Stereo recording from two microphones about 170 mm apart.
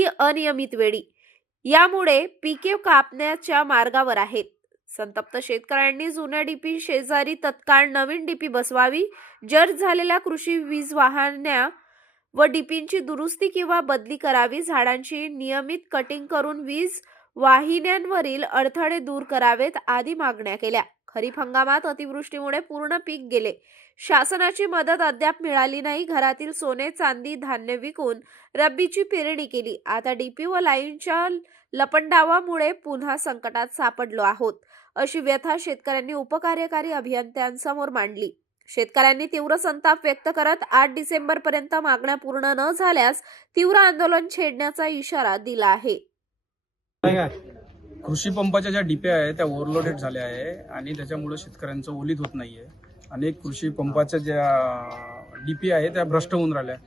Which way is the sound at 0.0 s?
10° right (ahead or behind).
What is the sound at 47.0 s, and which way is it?
A man's voice, centre (ahead or behind).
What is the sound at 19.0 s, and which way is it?
A woman's voice, 10° right (ahead or behind).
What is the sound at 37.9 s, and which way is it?
A woman's voice, 20° right (ahead or behind).